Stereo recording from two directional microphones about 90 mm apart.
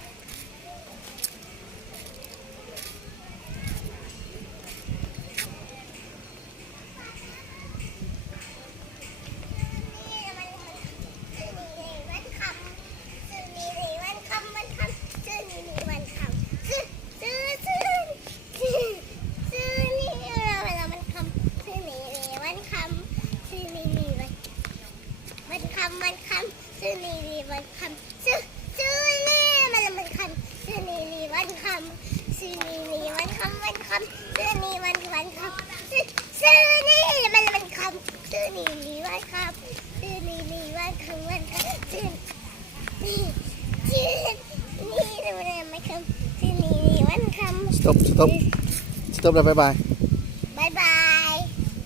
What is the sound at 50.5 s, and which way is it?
Child singing, 15° left (ahead or behind).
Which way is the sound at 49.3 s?
60° left (ahead or behind).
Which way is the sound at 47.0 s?
Centre (ahead or behind).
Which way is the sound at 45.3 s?
Centre (ahead or behind).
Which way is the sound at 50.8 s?
30° left (ahead or behind).